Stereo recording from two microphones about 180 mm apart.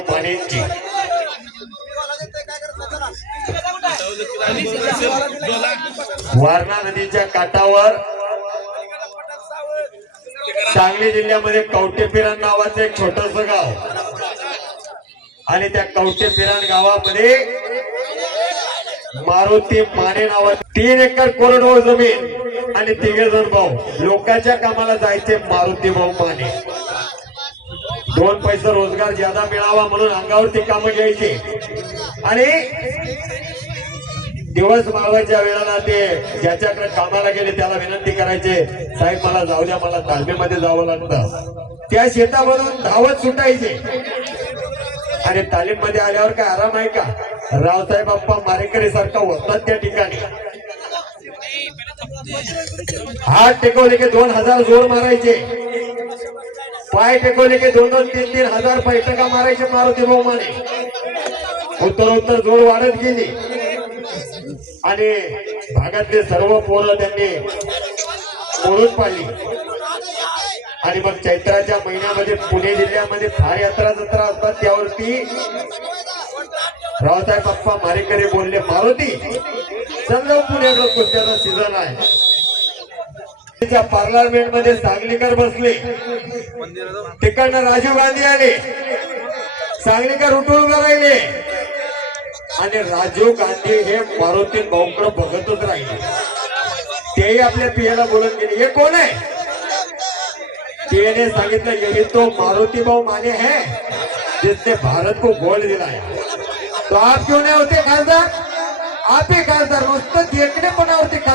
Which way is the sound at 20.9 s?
35° right (ahead or behind).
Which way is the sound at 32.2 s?
45° right (ahead or behind).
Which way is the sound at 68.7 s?
50° right (ahead or behind).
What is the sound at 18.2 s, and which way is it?
Chatter, 25° left (ahead or behind).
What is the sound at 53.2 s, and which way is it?
A man's voice, 40° right (ahead or behind).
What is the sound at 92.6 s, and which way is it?
Speech, 40° right (ahead or behind).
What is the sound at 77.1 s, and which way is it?
A man's voice, 50° right (ahead or behind).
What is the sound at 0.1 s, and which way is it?
Speech, 45° right (ahead or behind).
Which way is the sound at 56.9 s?
50° right (ahead or behind).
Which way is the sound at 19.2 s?
45° right (ahead or behind).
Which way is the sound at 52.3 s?
55° left (ahead or behind).